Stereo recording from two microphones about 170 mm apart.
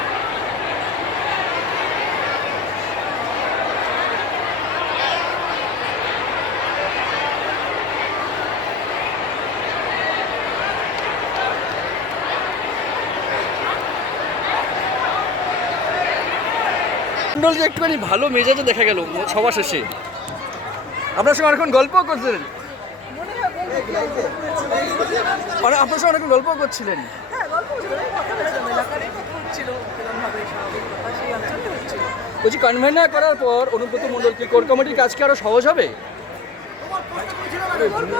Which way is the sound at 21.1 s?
20° right (ahead or behind).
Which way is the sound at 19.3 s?
35° right (ahead or behind).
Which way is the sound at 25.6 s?
45° left (ahead or behind).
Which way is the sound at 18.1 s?
50° right (ahead or behind).